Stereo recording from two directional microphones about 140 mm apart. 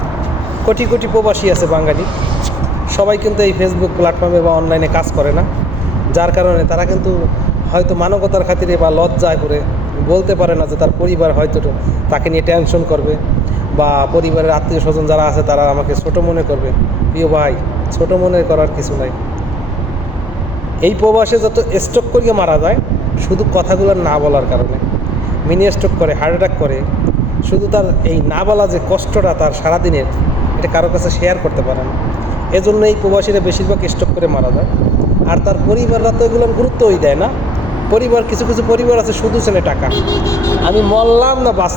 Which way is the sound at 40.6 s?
10° right (ahead or behind).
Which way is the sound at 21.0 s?
15° right (ahead or behind).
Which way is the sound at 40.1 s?
20° left (ahead or behind).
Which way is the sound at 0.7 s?
15° right (ahead or behind).